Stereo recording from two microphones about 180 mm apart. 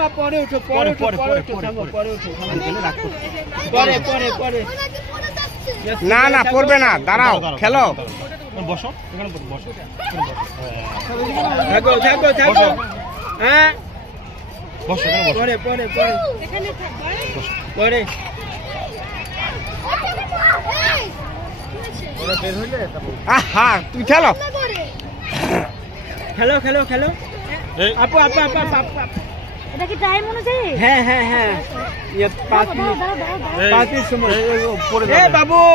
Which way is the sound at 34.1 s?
50° right (ahead or behind).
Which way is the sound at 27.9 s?
60° right (ahead or behind).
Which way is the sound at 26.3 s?
85° right.